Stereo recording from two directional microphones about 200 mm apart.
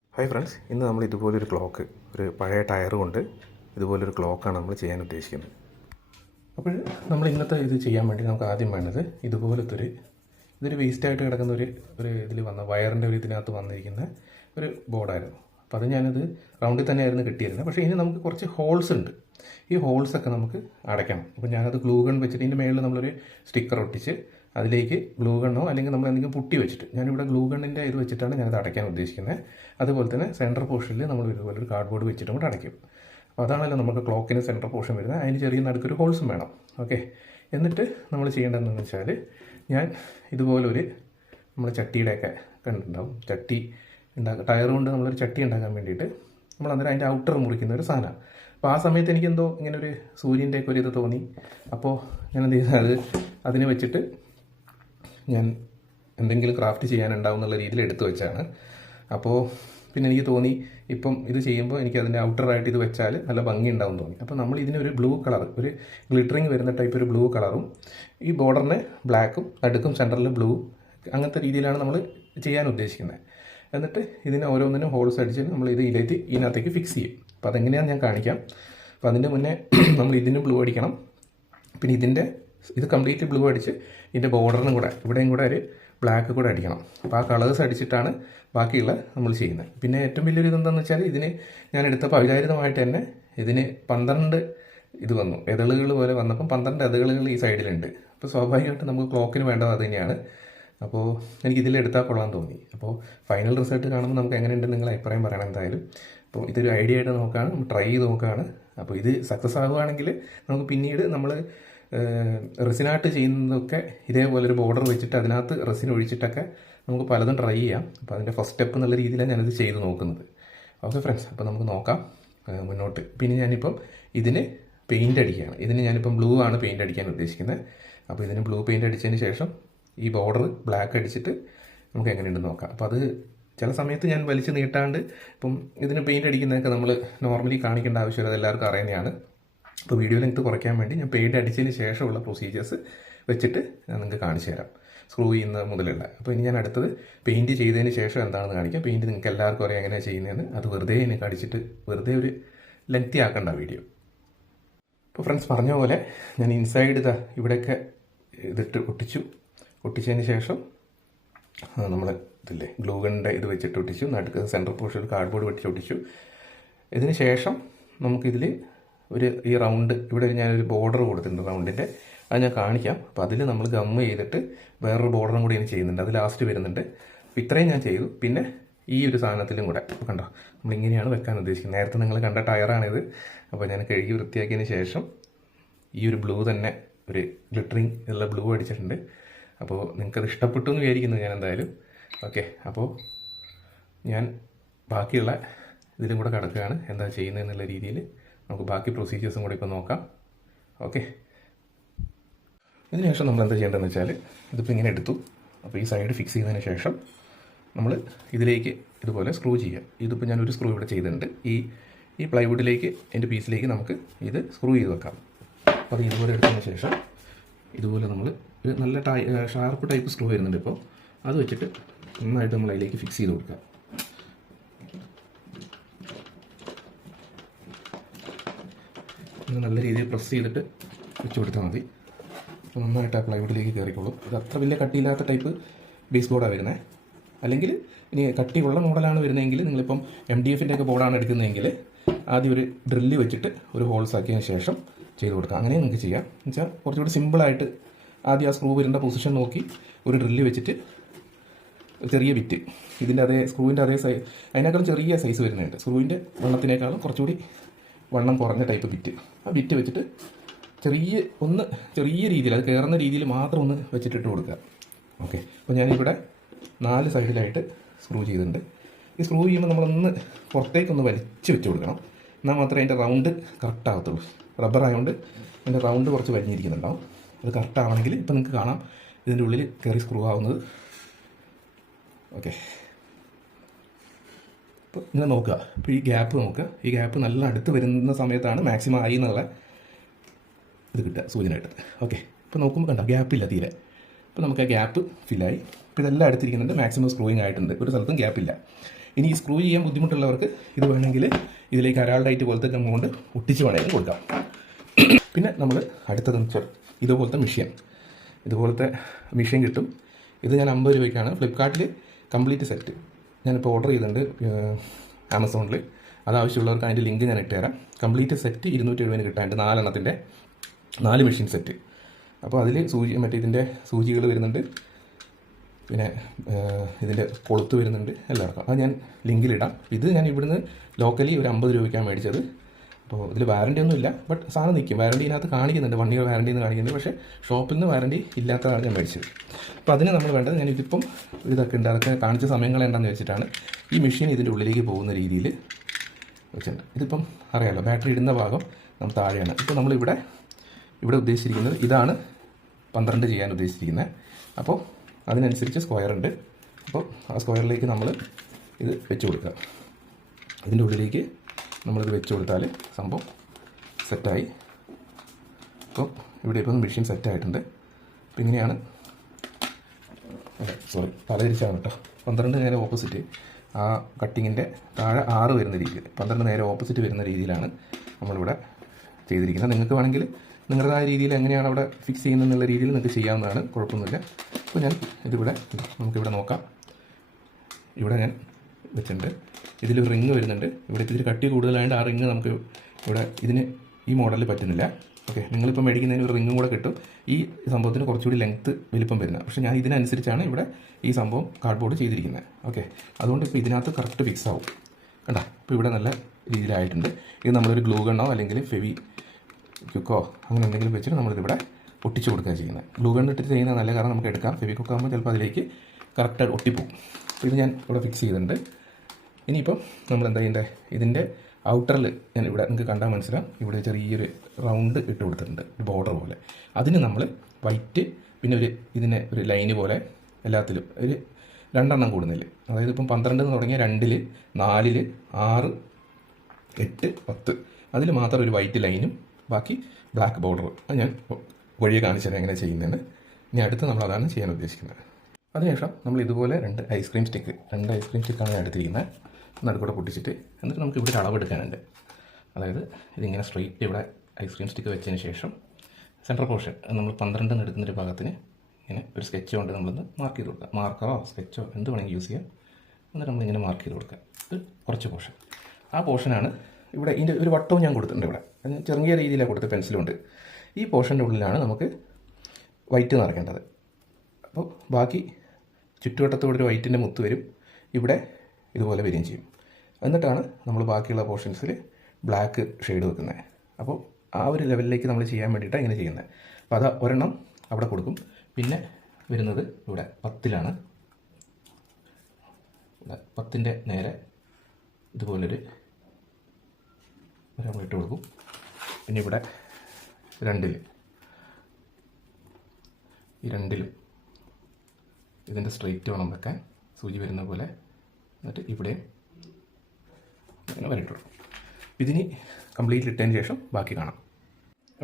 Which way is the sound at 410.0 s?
25° right (ahead or behind).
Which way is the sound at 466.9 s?
25° left (ahead or behind).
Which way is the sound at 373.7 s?
20° right (ahead or behind).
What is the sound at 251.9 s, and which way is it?
A man's voice, 35° right (ahead or behind).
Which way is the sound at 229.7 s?
60° right (ahead or behind).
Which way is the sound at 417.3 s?
20° right (ahead or behind).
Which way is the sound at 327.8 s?
25° right (ahead or behind).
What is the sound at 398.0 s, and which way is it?
Speech, 40° right (ahead or behind).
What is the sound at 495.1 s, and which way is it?
Speech, 25° left (ahead or behind).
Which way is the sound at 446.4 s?
5° left (ahead or behind).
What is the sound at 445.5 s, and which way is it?
Speech, 20° right (ahead or behind).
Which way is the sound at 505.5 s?
25° left (ahead or behind).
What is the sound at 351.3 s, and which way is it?
Speech, 25° right (ahead or behind).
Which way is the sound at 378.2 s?
15° right (ahead or behind).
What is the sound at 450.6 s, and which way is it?
A man's voice, 35° left (ahead or behind).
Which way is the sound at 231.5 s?
65° right (ahead or behind).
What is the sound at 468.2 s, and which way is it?
Speech, 20° left (ahead or behind).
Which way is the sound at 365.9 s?
20° right (ahead or behind).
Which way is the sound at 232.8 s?
35° right (ahead or behind).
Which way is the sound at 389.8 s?
35° right (ahead or behind).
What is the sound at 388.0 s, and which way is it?
Speech, 40° right (ahead or behind).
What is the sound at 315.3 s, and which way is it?
Speech, 15° right (ahead or behind).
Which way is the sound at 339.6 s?
35° right (ahead or behind).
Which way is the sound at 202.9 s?
25° right (ahead or behind).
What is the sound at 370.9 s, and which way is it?
Speech, 25° right (ahead or behind).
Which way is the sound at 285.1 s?
35° right (ahead or behind).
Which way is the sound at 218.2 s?
60° right (ahead or behind).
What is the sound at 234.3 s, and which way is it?
A man's voice, 30° right (ahead or behind).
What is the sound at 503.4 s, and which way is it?
Speech, 25° left (ahead or behind).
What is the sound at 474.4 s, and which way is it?
Speech, 15° left (ahead or behind).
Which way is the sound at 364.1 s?
20° right (ahead or behind).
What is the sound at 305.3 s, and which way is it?
Speech, 20° right (ahead or behind).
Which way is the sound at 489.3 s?
25° left (ahead or behind).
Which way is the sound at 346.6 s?
25° right (ahead or behind).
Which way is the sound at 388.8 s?
30° right (ahead or behind).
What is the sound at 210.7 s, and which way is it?
Speech, centre (ahead or behind).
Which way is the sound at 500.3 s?
20° left (ahead or behind).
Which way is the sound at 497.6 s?
25° left (ahead or behind).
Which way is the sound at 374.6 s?
15° right (ahead or behind).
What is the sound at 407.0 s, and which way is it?
Speech, 15° right (ahead or behind).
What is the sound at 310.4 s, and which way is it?
Speech, 25° right (ahead or behind).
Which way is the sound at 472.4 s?
20° left (ahead or behind).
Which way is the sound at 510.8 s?
30° left (ahead or behind).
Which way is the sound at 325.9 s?
25° right (ahead or behind).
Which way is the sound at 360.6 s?
30° right (ahead or behind).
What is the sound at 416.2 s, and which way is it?
Speech, 35° right (ahead or behind).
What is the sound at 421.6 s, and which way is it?
Speech, 30° right (ahead or behind).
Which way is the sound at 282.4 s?
30° right (ahead or behind).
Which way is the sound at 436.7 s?
35° right (ahead or behind).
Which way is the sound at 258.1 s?
25° right (ahead or behind).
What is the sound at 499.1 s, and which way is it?
Speech, 30° left (ahead or behind).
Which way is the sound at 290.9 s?
40° right (ahead or behind).